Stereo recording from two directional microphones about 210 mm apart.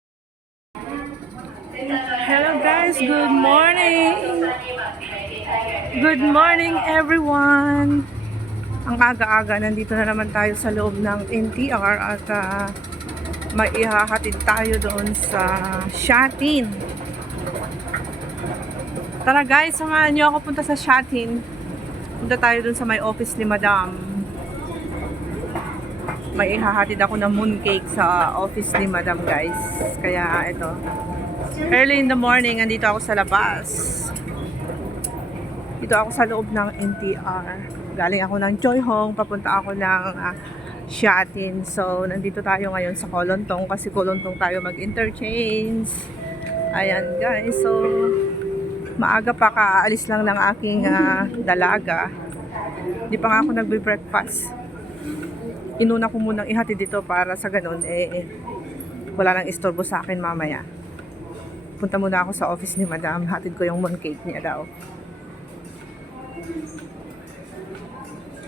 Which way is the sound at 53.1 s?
10° left (ahead or behind).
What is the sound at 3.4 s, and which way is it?
Speech, 35° right (ahead or behind).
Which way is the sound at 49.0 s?
5° left (ahead or behind).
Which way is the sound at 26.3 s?
10° right (ahead or behind).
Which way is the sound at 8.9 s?
5° left (ahead or behind).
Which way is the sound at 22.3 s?
Centre (ahead or behind).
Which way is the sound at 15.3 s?
10° right (ahead or behind).